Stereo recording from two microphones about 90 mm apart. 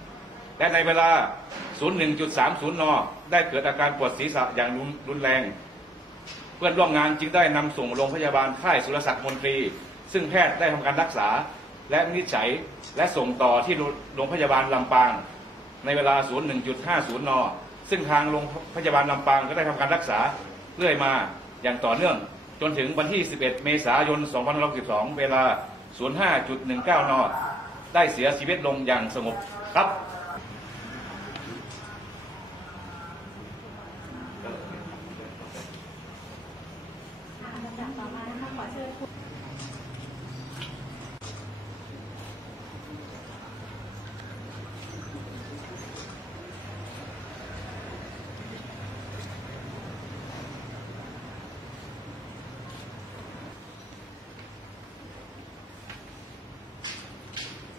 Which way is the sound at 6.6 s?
15° right (ahead or behind).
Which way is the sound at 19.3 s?
15° right (ahead or behind).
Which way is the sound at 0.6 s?
15° right (ahead or behind).